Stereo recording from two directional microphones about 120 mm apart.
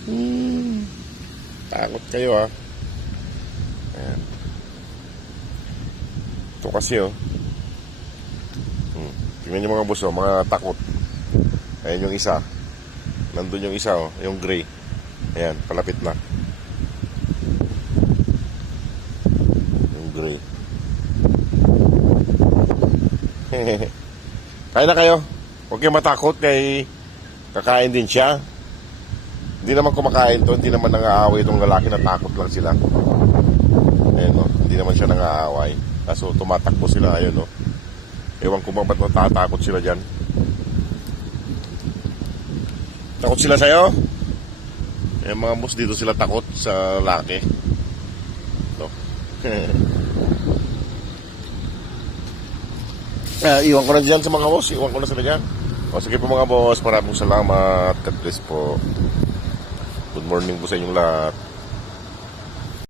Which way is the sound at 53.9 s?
40° right (ahead or behind).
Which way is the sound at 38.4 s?
35° right (ahead or behind).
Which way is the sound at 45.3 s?
40° right (ahead or behind).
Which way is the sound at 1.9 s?
90° right.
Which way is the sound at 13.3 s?
20° right (ahead or behind).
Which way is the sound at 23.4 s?
55° right (ahead or behind).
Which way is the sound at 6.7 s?
60° right (ahead or behind).